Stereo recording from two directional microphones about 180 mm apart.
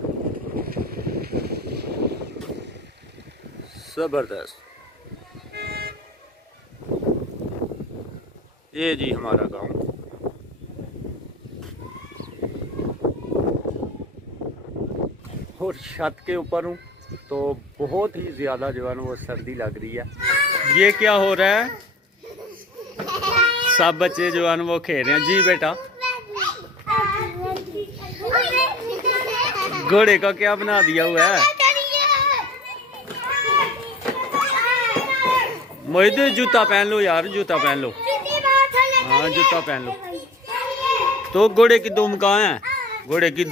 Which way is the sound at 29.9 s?
Centre (ahead or behind).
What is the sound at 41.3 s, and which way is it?
Speech, centre (ahead or behind).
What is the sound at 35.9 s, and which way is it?
Speech, centre (ahead or behind).